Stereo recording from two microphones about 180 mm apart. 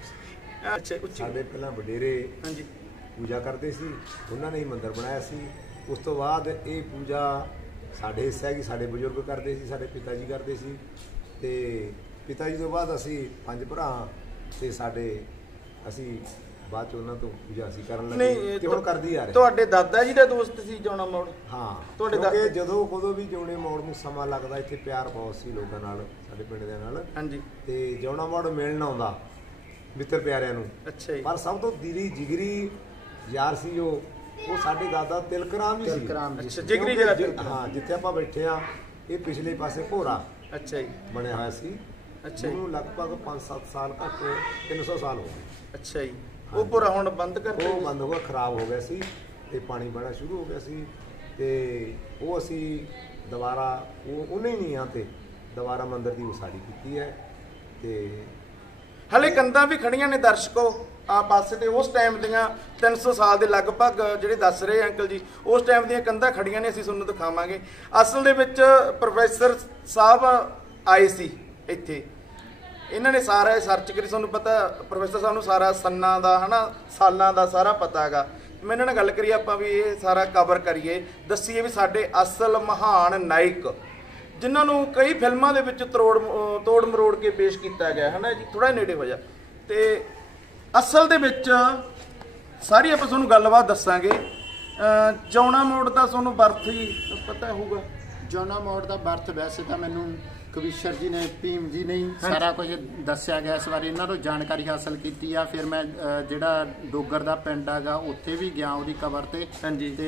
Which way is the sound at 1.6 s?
10° left (ahead or behind).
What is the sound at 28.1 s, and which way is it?
Speech, 15° left (ahead or behind).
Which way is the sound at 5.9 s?
15° left (ahead or behind).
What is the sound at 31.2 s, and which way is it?
Speech, 15° left (ahead or behind).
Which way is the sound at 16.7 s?
10° left (ahead or behind).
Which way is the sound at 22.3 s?
15° left (ahead or behind).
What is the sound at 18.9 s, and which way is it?
A man's voice, 15° left (ahead or behind).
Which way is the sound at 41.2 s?
15° left (ahead or behind).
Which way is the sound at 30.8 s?
Centre (ahead or behind).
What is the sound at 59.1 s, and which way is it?
A man's voice, centre (ahead or behind).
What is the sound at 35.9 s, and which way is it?
Speech, 15° right (ahead or behind).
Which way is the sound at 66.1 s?
Centre (ahead or behind).